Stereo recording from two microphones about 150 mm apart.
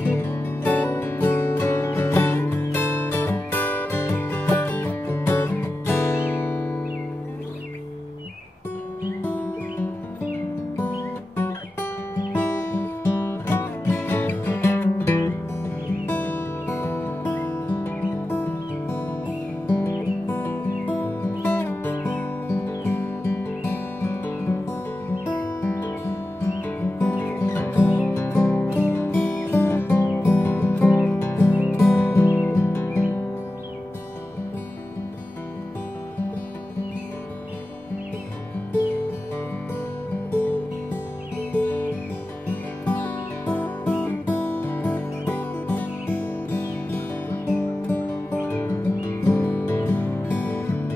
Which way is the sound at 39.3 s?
15° left (ahead or behind).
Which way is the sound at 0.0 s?
15° left (ahead or behind).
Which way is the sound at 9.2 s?
10° left (ahead or behind).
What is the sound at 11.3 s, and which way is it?
Music, 15° left (ahead or behind).